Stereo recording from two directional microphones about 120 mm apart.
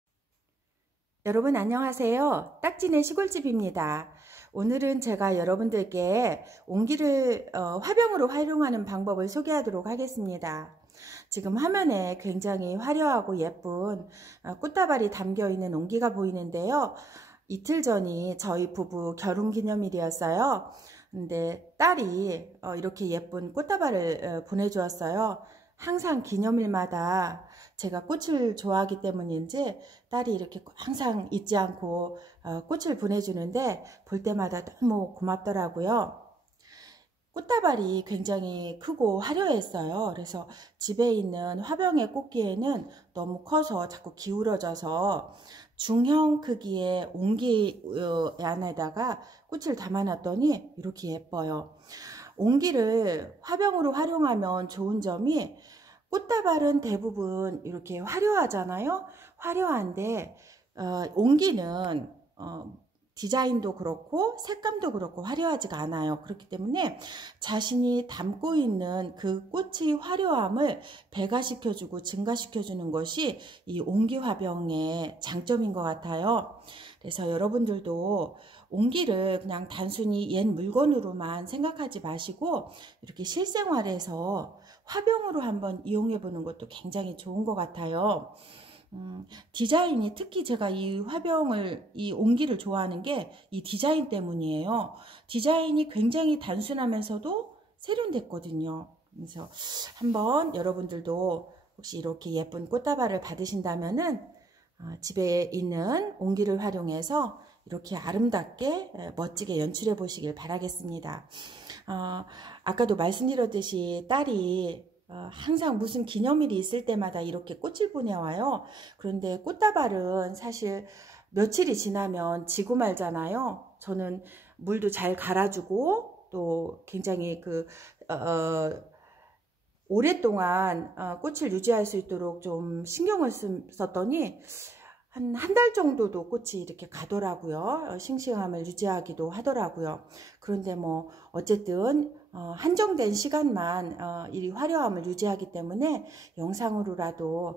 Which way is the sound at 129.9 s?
20° right (ahead or behind).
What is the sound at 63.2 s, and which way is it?
A woman's voice, 35° right (ahead or behind).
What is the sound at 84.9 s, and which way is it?
A woman's voice, 40° right (ahead or behind).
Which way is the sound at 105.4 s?
30° right (ahead or behind).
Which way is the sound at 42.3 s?
35° right (ahead or behind).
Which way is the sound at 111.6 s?
35° right (ahead or behind).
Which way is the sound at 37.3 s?
35° right (ahead or behind).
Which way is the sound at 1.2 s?
25° right (ahead or behind).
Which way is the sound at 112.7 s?
40° right (ahead or behind).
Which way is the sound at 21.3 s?
25° right (ahead or behind).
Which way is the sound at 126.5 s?
20° right (ahead or behind).